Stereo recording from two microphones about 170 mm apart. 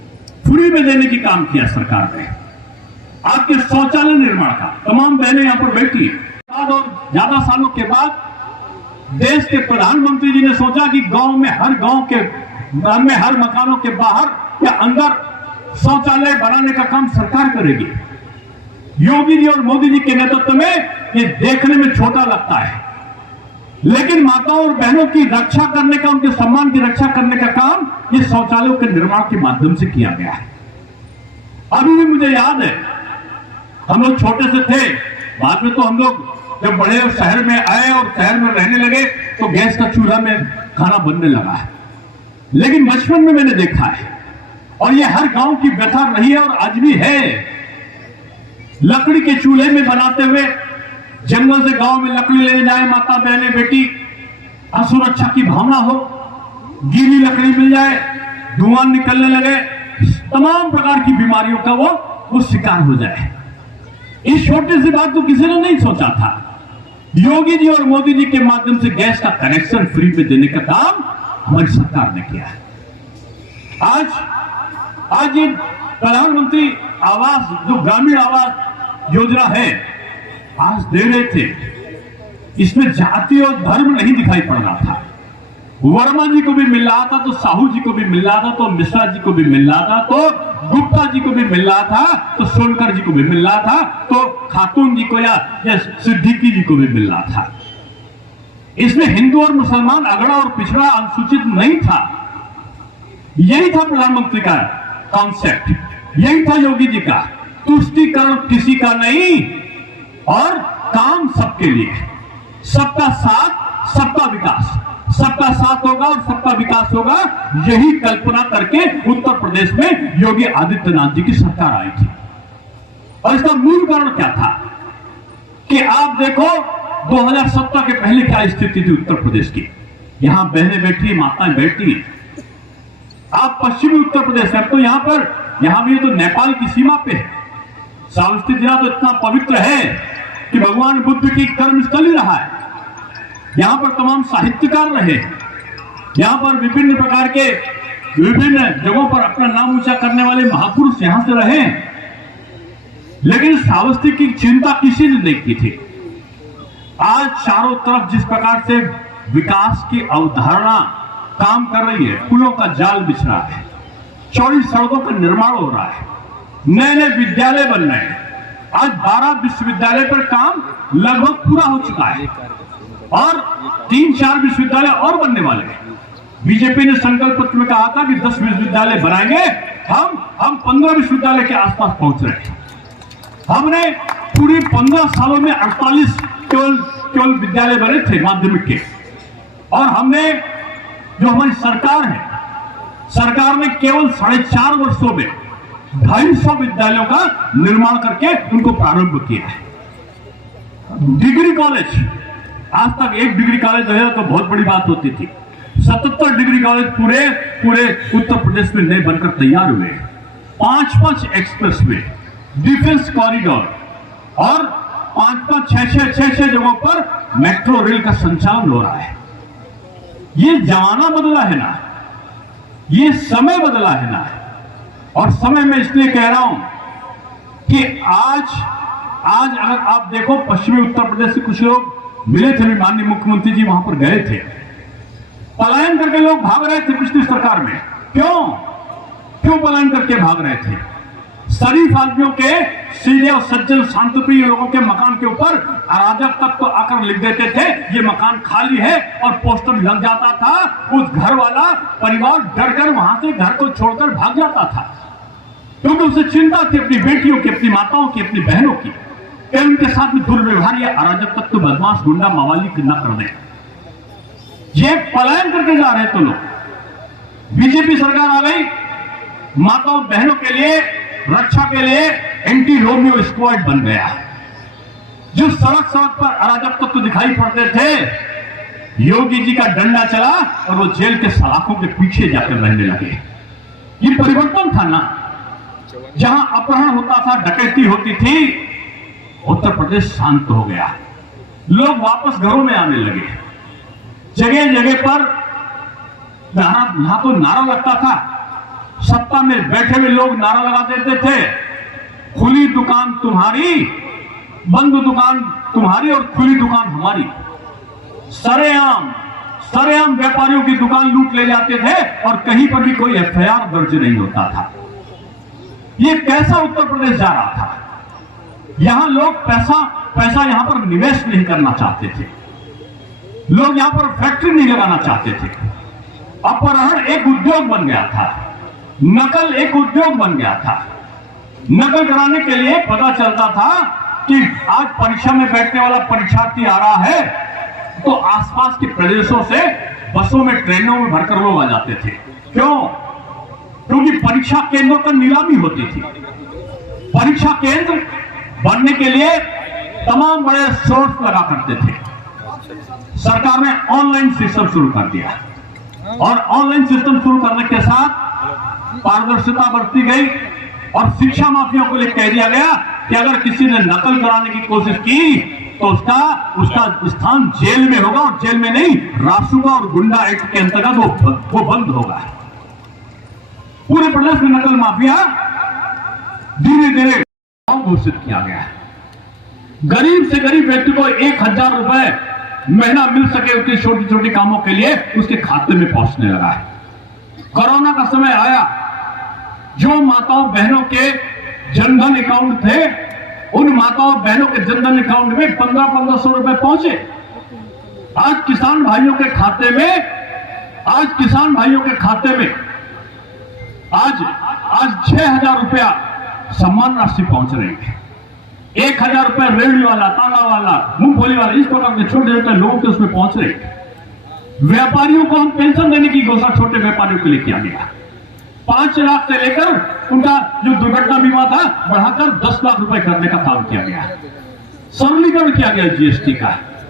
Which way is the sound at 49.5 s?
40° left (ahead or behind).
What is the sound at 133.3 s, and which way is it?
A man's voice, 40° left (ahead or behind).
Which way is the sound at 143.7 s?
45° left (ahead or behind).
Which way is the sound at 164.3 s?
40° left (ahead or behind).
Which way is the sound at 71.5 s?
35° left (ahead or behind).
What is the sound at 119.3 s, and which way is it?
A man's voice, 35° left (ahead or behind).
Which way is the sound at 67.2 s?
35° left (ahead or behind).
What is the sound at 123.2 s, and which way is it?
A man's voice, 35° left (ahead or behind).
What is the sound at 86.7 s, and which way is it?
A man's voice, 40° left (ahead or behind).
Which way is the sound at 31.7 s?
35° left (ahead or behind).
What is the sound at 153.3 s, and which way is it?
A man's voice, 35° left (ahead or behind).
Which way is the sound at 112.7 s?
35° left (ahead or behind).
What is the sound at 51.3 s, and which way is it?
A man's voice, 35° left (ahead or behind).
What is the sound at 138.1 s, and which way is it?
A man's voice, 40° left (ahead or behind).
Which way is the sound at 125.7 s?
35° left (ahead or behind).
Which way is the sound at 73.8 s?
40° left (ahead or behind).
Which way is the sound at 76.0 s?
40° left (ahead or behind).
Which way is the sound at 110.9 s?
35° left (ahead or behind).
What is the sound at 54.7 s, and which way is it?
A man's voice, 35° left (ahead or behind).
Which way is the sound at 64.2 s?
35° left (ahead or behind).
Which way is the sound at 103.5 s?
35° left (ahead or behind).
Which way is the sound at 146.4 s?
40° left (ahead or behind).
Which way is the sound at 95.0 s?
35° left (ahead or behind).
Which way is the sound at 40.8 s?
45° left (ahead or behind).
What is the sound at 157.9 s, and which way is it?
A man's voice, 35° left (ahead or behind).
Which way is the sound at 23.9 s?
40° left (ahead or behind).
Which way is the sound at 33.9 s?
35° left (ahead or behind).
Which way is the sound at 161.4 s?
40° left (ahead or behind).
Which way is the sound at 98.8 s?
35° left (ahead or behind).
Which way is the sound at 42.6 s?
40° left (ahead or behind).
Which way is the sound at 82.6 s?
40° left (ahead or behind).